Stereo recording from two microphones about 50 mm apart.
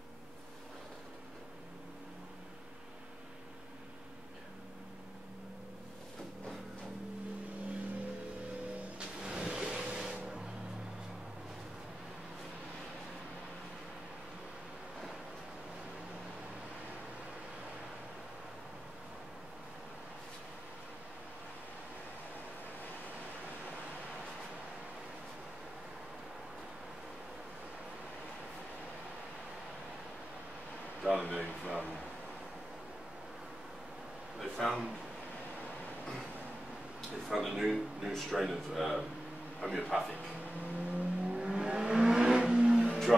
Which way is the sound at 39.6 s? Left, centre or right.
Right.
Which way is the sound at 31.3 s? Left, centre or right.
Right.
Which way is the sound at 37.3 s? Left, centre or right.
Centre.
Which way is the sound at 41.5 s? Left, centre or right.
Centre.